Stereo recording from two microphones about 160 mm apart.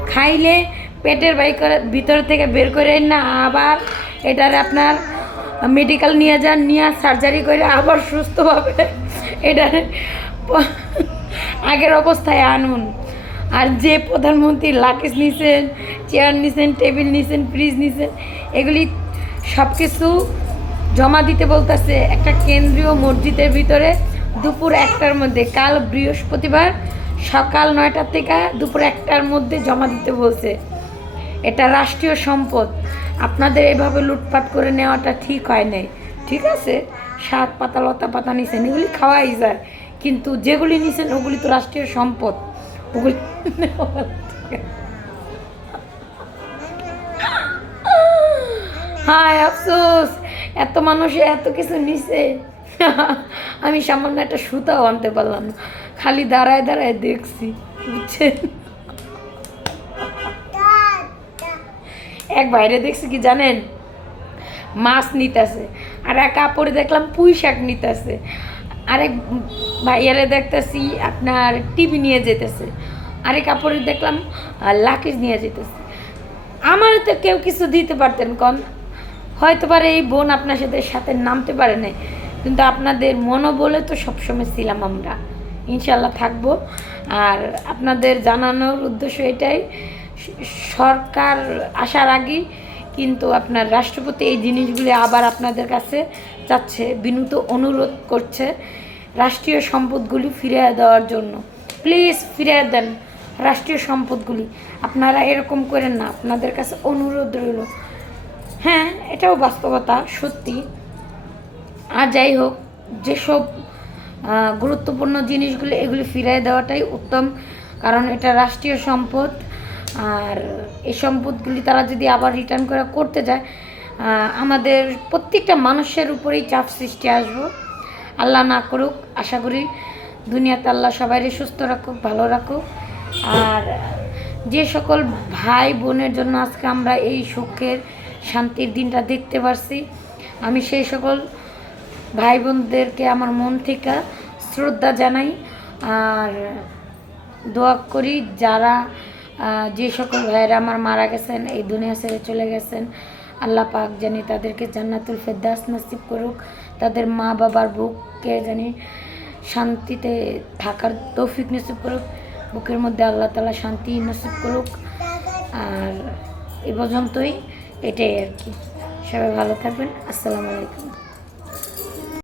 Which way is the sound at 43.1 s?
10° right (ahead or behind).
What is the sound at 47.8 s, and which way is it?
A woman's voice, 10° right (ahead or behind).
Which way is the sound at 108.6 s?
10° right (ahead or behind).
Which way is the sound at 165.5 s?
10° right (ahead or behind).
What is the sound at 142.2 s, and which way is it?
A woman's voice, 5° right (ahead or behind).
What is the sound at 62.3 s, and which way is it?
A woman's voice, 5° right (ahead or behind).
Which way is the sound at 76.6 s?
5° right (ahead or behind).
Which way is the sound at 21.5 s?
5° right (ahead or behind).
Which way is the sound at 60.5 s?
35° left (ahead or behind).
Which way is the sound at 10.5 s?
5° right (ahead or behind).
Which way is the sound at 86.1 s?
5° right (ahead or behind).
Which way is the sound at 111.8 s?
5° right (ahead or behind).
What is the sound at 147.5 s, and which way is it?
A woman's voice, 5° right (ahead or behind).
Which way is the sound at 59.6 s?
15° left (ahead or behind).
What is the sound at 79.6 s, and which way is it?
A woman's voice, centre (ahead or behind).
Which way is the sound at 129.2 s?
10° right (ahead or behind).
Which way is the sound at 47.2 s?
5° left (ahead or behind).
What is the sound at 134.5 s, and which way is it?
A woman's voice, 10° right (ahead or behind).